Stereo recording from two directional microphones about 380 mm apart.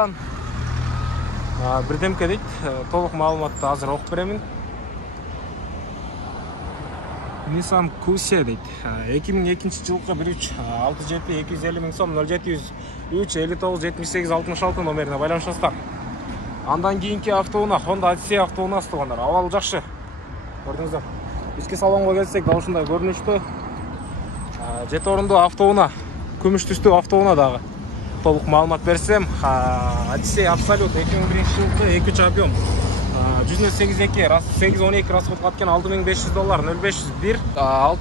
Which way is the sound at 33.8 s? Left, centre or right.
Right.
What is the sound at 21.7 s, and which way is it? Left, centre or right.
Speech, centre.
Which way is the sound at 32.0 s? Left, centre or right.
Right.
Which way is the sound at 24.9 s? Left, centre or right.
Centre.